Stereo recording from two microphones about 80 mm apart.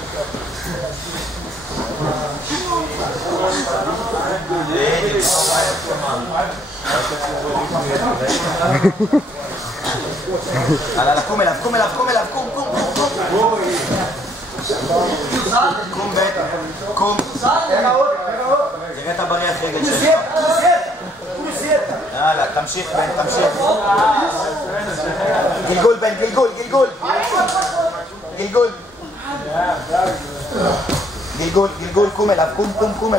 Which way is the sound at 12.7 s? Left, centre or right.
Centre.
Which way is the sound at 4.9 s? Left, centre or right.
Centre.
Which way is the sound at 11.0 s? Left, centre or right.
Left.